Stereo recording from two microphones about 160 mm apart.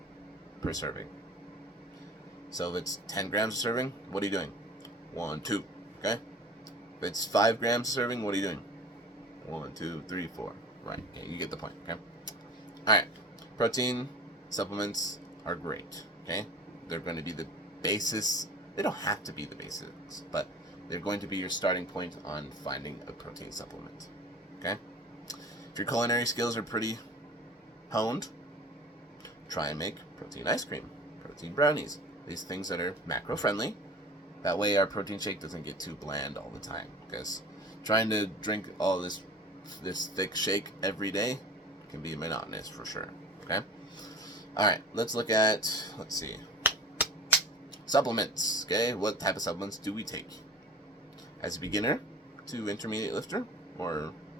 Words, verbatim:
per serving. So if it's ten grams a serving, what are you doing? One, two, okay? If it's five grams a serving, what are you doing? One, two, three, four. Right, okay, you get the point, okay? Alright, protein supplements are great, okay? They're going to be the basis. They don't have to be the basics, but they're going to be your starting point on finding a protein supplement, okay? If your culinary skills are pretty honed, try and make protein ice cream, protein brownies, these things that are macro friendly. That way our protein shake doesn't get too bland all the time, because trying to drink all this this thick shake every day can be monotonous for sure, okay? All right, let's look at, let's see, supplements, okay? What type of supplements do we take? As a beginner to intermediate lifter, or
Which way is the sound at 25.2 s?
20° left (ahead or behind).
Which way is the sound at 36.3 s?
25° left (ahead or behind).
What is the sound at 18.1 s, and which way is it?
Speech, 25° left (ahead or behind).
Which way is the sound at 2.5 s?
20° left (ahead or behind).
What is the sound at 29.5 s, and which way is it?
Speech, 20° left (ahead or behind).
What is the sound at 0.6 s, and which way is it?
Speech, 25° left (ahead or behind).